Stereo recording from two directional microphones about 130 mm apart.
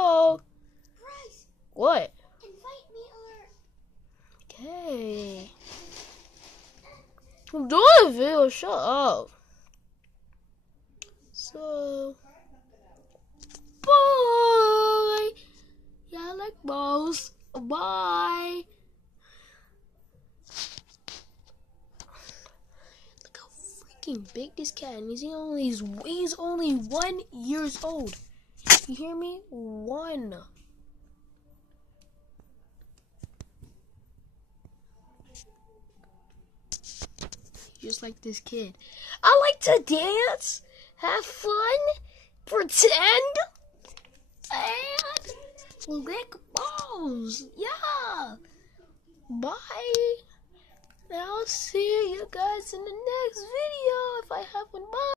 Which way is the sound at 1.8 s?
15° left (ahead or behind).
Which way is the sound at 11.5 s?
15° left (ahead or behind).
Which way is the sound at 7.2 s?
15° left (ahead or behind).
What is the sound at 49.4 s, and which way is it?
Speech, 15° left (ahead or behind).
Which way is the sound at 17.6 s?
10° left (ahead or behind).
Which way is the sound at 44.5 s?
15° left (ahead or behind).